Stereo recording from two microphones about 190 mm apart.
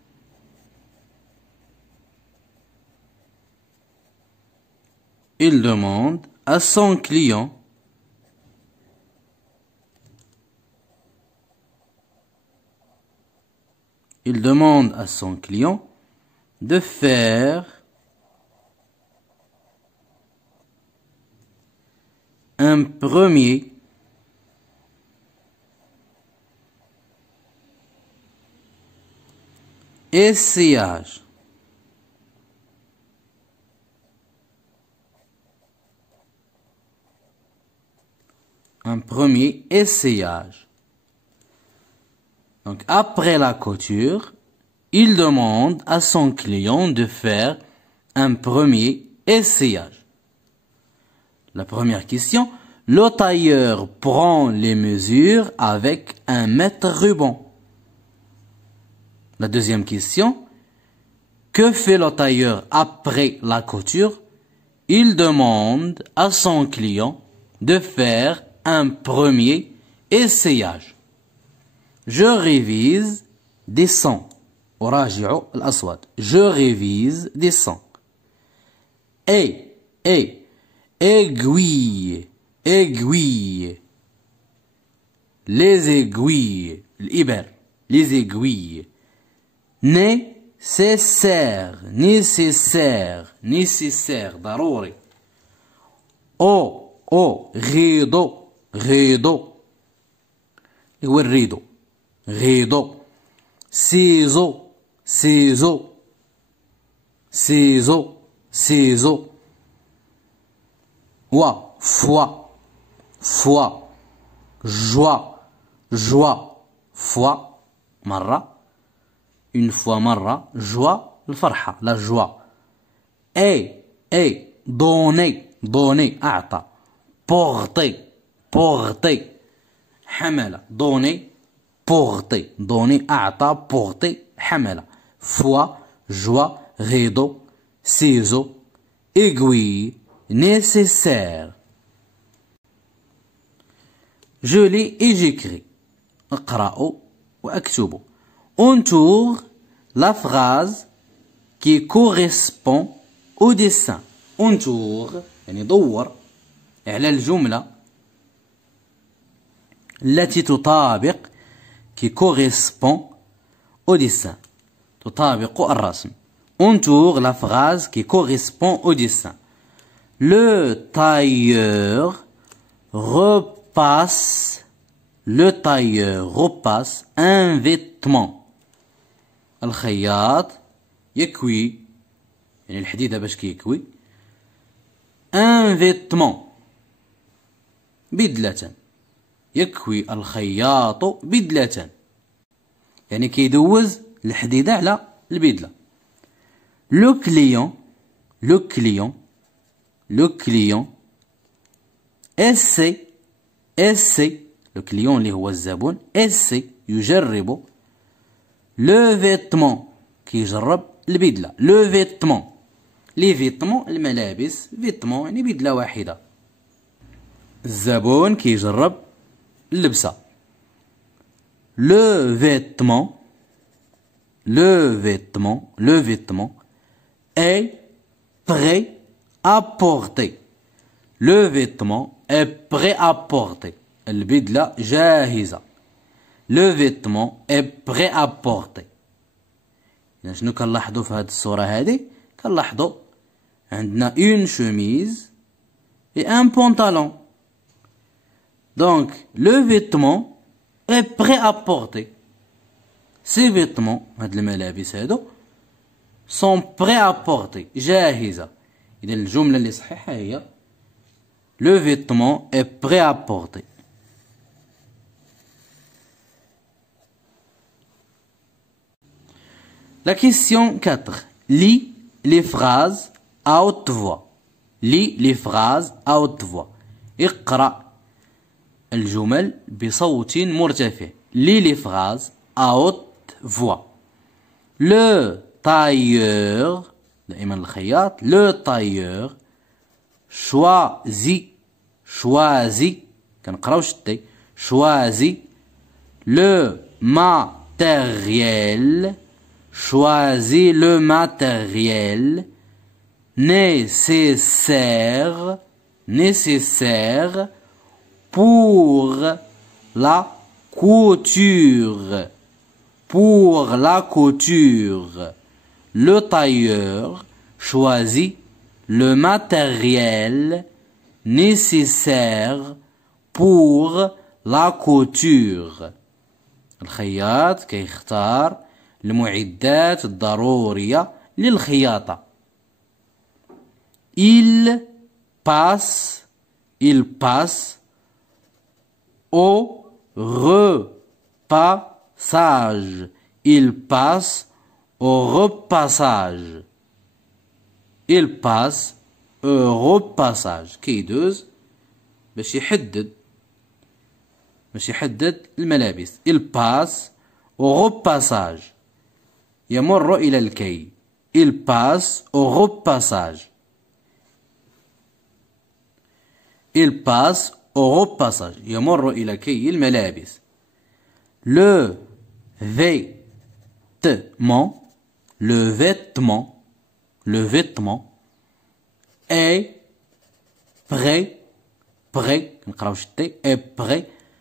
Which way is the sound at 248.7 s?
10° right (ahead or behind).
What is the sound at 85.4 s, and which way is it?
A man's voice, 15° right (ahead or behind).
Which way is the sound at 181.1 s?
15° right (ahead or behind).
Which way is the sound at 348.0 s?
5° right (ahead or behind).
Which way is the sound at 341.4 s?
5° right (ahead or behind).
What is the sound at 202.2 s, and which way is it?
Speech, 10° right (ahead or behind).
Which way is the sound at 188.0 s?
10° right (ahead or behind).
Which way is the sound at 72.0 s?
10° right (ahead or behind).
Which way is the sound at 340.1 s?
5° right (ahead or behind).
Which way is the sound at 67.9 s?
5° right (ahead or behind).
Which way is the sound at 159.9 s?
10° right (ahead or behind).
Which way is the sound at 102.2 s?
15° right (ahead or behind).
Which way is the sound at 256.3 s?
5° right (ahead or behind).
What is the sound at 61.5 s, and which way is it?
Speech, 10° right (ahead or behind).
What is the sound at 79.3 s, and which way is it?
A man's voice, 15° right (ahead or behind).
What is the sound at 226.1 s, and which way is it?
Speech, 10° right (ahead or behind).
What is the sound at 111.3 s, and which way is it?
Speech, 20° right (ahead or behind).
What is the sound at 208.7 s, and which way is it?
Speech, 15° right (ahead or behind).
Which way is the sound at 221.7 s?
10° right (ahead or behind).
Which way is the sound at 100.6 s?
15° right (ahead or behind).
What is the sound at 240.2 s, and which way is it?
Speech, 15° right (ahead or behind).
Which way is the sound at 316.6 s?
10° right (ahead or behind).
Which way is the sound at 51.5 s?
10° right (ahead or behind).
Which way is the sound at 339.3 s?
5° right (ahead or behind).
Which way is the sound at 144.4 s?
10° right (ahead or behind).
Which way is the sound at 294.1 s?
10° right (ahead or behind).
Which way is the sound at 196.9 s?
10° right (ahead or behind).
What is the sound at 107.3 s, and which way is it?
Speech, 15° right (ahead or behind).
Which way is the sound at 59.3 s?
10° right (ahead or behind).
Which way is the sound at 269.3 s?
10° right (ahead or behind).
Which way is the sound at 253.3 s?
10° right (ahead or behind).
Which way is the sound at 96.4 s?
10° right (ahead or behind).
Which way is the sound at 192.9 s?
10° right (ahead or behind).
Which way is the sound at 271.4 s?
10° right (ahead or behind).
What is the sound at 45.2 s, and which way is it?
Speech, 10° right (ahead or behind).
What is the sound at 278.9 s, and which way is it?
Speech, 10° right (ahead or behind).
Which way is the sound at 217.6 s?
10° right (ahead or behind).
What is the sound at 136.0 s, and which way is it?
A man's voice, 20° right (ahead or behind).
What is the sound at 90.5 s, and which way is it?
Speech, 15° right (ahead or behind).